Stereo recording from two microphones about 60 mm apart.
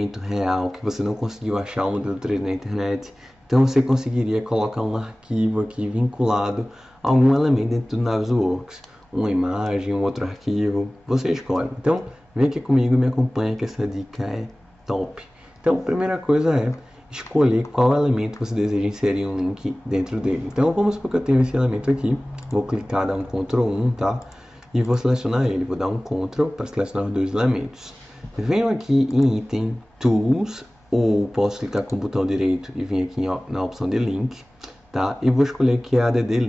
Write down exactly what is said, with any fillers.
real, que você não conseguiu achar o modelo três D na internet, então você conseguiria colocar um arquivo aqui vinculado a algum elemento dentro do Navisworks, uma imagem, um outro arquivo, você escolhe. Então, vem aqui comigo e me acompanha que essa dica é top. Então, a primeira coisa é escolher qual elemento você deseja inserir um link dentro dele. Então, vamos supor que eu tenho esse elemento aqui, vou clicar, dar um control um, tá? E vou selecionar ele, vou dar um control para selecionar os dois elementos. Venho aqui em item Tools, ou posso clicar com o botão direito e vir aqui na opção de link, tá? E vou escolher aqui a add link.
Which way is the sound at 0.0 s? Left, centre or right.
Centre.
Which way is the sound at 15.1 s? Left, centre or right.
Centre.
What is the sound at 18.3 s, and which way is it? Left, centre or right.
Speech, centre.